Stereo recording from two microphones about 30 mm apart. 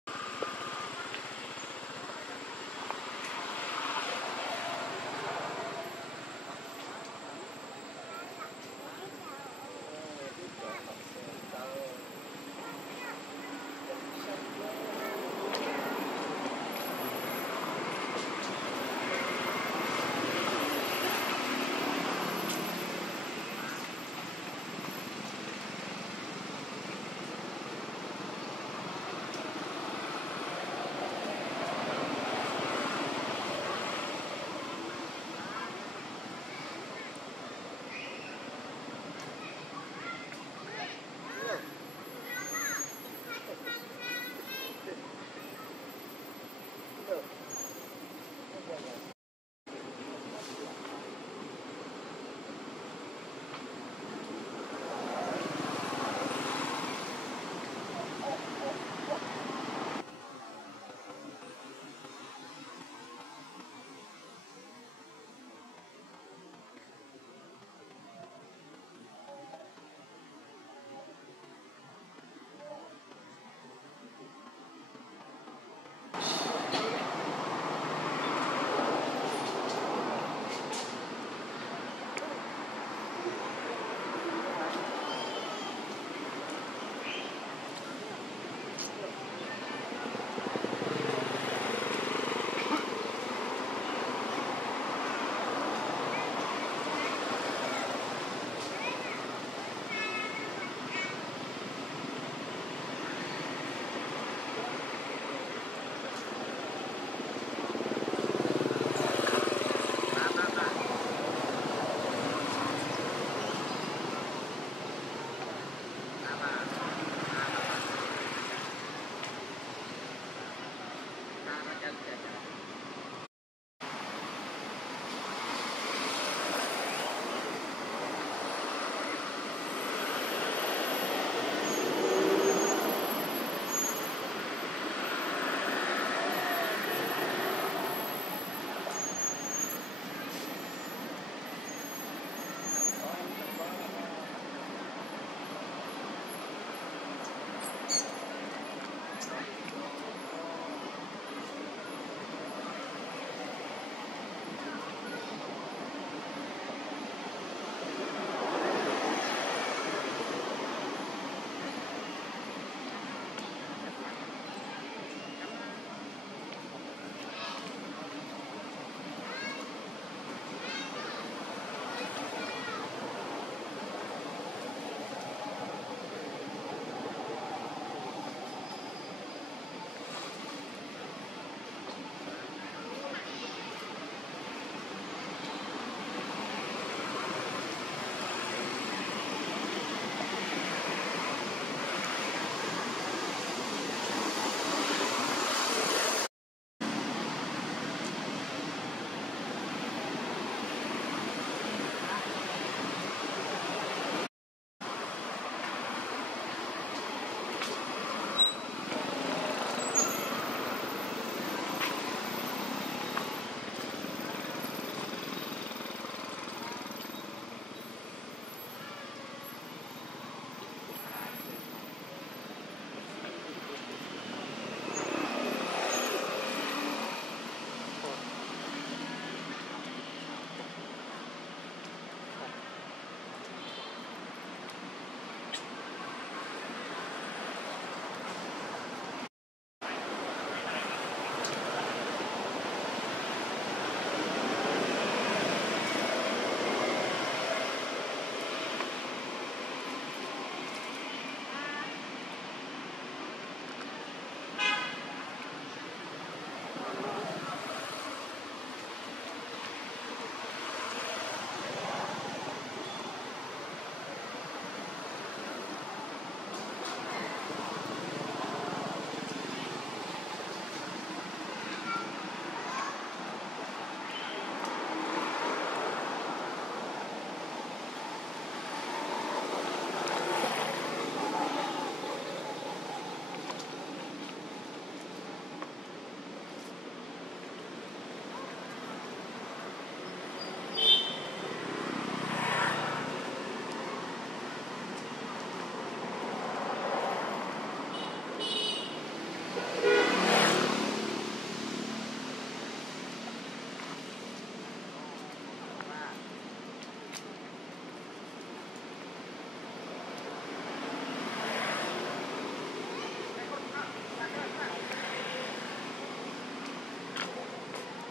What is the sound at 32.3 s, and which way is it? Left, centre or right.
Vehicle, left.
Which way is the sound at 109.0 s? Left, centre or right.
Left.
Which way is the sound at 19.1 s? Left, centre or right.
Left.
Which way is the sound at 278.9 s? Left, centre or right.
Centre.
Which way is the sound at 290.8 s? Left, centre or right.
Left.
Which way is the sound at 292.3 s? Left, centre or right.
Left.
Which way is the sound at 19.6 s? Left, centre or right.
Left.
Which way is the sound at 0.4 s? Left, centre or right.
Left.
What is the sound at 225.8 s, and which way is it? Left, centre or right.
Vehicle, left.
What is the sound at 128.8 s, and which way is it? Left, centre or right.
Vehicle, left.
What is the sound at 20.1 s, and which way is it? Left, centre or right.
Vehicle, left.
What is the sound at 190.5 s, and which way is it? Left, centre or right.
Train, left.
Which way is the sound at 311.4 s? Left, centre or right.
Left.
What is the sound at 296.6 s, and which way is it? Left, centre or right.
Vehicle, left.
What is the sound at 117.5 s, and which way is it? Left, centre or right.
Vehicle, left.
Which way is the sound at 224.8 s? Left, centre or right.
Centre.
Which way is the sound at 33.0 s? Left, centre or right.
Left.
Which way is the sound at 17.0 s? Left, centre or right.
Left.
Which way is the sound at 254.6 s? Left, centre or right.
Left.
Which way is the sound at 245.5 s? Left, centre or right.
Left.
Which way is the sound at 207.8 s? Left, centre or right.
Left.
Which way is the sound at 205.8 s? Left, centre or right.
Left.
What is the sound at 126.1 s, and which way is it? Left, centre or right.
Vehicle, left.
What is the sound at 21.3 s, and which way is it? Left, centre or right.
Vehicle, left.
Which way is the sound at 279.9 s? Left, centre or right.
Left.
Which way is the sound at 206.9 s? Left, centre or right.
Left.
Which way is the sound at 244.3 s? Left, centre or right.
Centre.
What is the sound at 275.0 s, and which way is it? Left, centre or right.
Vehicle, left.